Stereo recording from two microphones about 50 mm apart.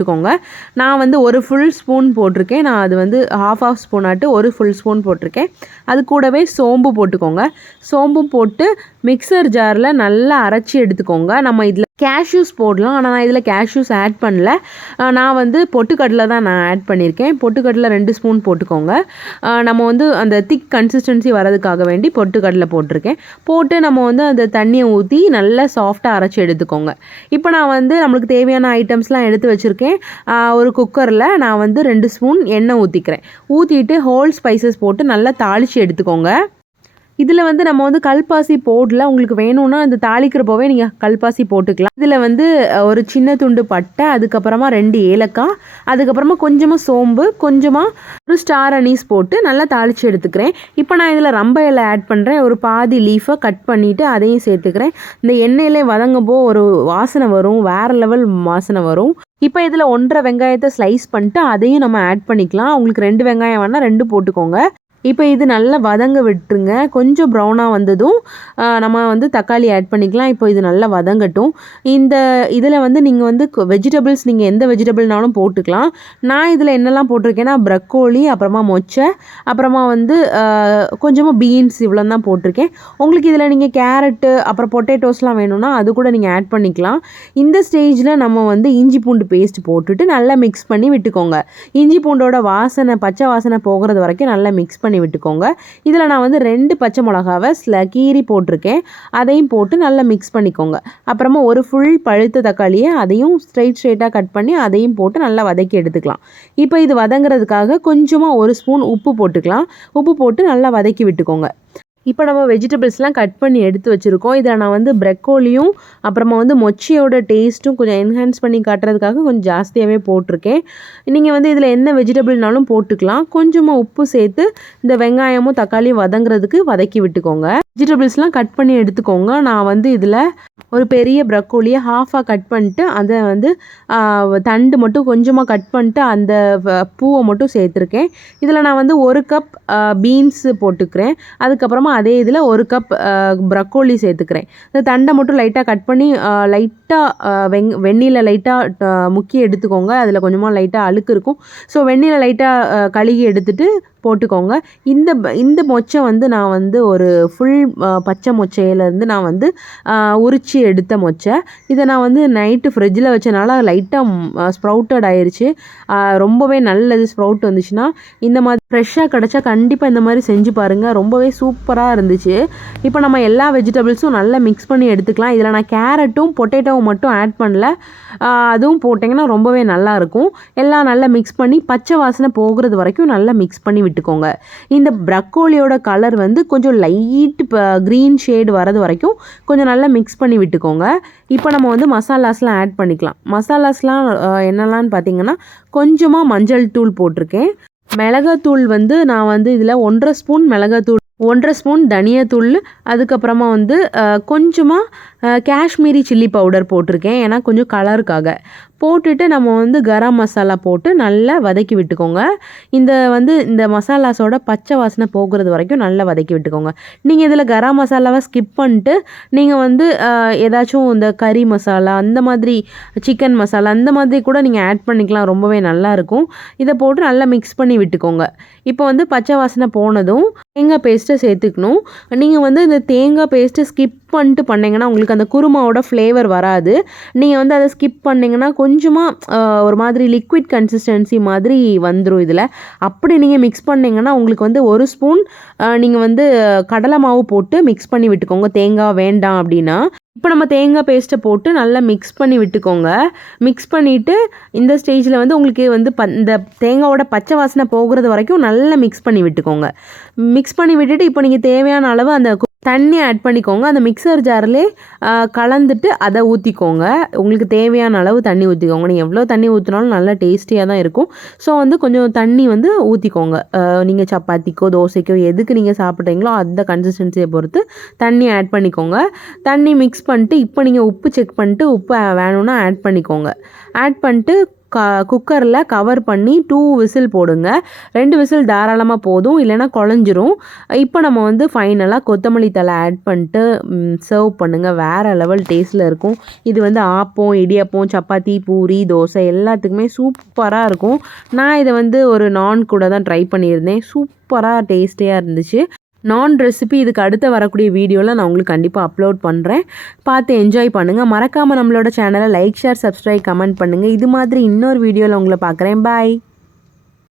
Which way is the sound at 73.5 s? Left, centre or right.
Right.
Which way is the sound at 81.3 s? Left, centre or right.
Right.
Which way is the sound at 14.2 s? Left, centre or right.
Right.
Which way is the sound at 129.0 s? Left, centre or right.
Left.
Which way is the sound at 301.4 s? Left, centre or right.
Right.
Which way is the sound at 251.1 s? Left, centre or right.
Centre.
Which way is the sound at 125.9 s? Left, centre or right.
Centre.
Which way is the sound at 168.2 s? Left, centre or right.
Centre.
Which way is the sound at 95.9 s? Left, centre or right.
Right.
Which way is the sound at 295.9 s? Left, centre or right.
Right.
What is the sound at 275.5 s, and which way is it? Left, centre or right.
Speech, right.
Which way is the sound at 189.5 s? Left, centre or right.
Right.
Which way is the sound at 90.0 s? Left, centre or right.
Right.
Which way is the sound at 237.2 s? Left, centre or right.
Centre.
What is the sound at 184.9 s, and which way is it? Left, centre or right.
Speech, centre.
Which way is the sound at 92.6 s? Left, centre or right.
Right.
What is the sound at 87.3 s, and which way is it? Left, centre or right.
Speech, right.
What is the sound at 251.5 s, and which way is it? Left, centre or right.
Speech, right.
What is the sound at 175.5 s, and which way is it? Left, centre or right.
Speech, right.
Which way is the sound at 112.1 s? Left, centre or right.
Centre.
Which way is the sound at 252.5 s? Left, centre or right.
Right.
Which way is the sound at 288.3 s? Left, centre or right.
Right.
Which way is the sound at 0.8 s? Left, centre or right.
Right.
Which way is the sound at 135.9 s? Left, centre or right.
Centre.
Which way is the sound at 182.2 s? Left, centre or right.
Left.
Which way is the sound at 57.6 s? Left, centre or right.
Right.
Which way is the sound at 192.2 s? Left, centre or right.
Right.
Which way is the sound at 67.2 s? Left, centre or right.
Centre.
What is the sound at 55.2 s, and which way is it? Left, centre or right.
Speech, right.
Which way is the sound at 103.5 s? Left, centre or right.
Right.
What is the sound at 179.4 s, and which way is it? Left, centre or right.
Speech, left.